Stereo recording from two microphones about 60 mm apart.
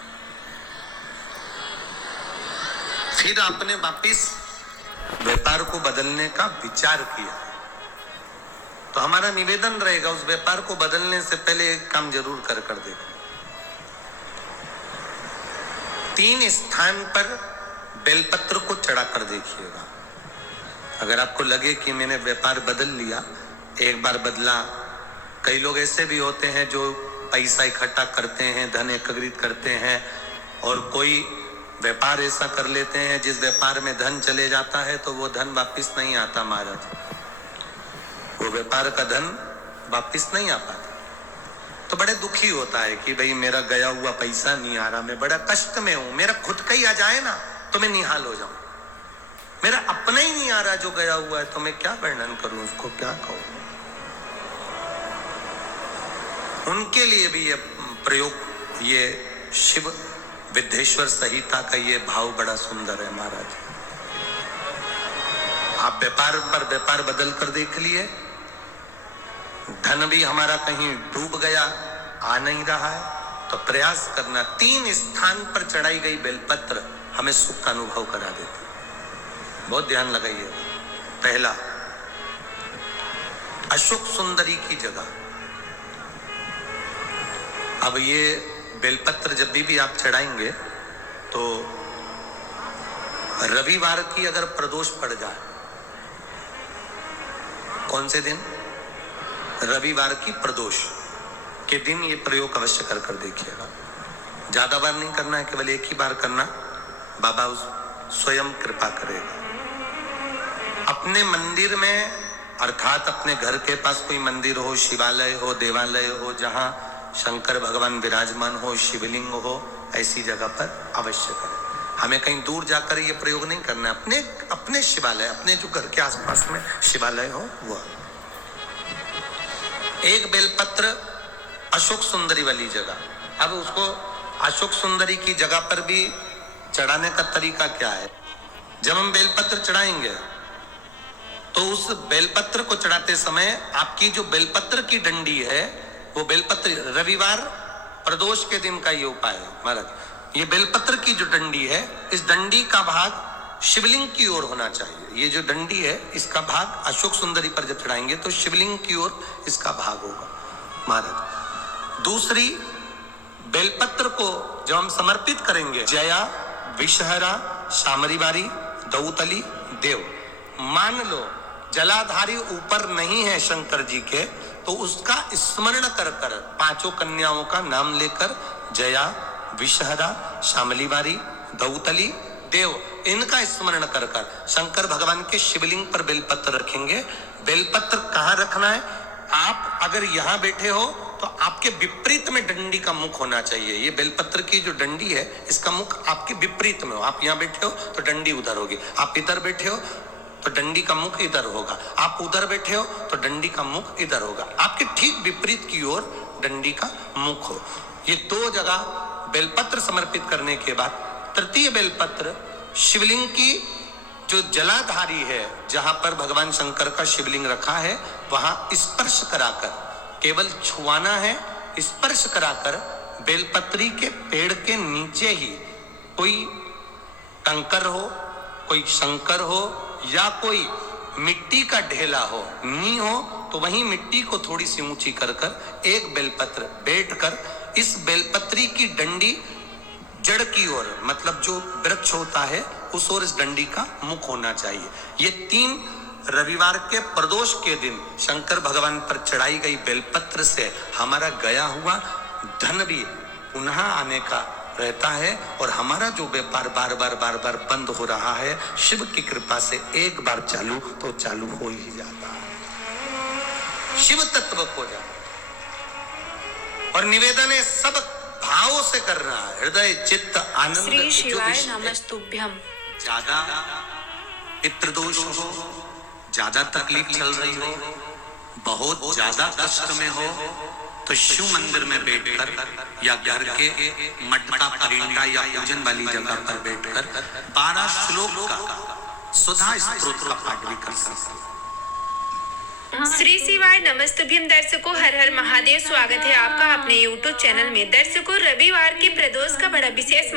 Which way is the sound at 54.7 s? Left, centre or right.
Right.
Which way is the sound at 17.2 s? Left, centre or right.
Right.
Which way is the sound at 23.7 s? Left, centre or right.
Right.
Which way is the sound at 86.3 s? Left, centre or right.
Right.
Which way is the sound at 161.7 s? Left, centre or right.
Right.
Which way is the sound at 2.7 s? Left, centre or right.
Centre.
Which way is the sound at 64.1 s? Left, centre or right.
Right.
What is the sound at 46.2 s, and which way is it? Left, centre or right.
A man's voice, right.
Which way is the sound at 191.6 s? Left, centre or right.
Left.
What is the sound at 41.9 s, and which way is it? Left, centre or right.
A man's voice, right.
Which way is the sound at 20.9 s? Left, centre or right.
Right.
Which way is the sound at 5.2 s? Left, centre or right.
Right.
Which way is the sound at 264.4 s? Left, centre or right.
Right.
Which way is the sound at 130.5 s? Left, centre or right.
Right.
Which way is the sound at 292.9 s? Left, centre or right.
Left.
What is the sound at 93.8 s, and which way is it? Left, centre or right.
A man's voice, right.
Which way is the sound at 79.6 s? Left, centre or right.
Right.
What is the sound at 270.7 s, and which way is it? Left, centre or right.
A woman's voice, left.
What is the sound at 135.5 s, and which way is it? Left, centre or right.
Speech, right.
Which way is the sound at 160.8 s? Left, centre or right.
Right.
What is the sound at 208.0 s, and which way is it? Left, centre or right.
A man's voice, right.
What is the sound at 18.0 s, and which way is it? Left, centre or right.
A man's voice, right.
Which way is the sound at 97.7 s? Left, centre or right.
Right.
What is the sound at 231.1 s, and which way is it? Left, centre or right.
A man's voice, right.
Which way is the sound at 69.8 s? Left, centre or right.
Right.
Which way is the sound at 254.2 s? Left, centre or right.
Right.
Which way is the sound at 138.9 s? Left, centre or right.
Right.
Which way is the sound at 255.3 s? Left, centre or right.
Right.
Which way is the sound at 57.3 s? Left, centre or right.
Right.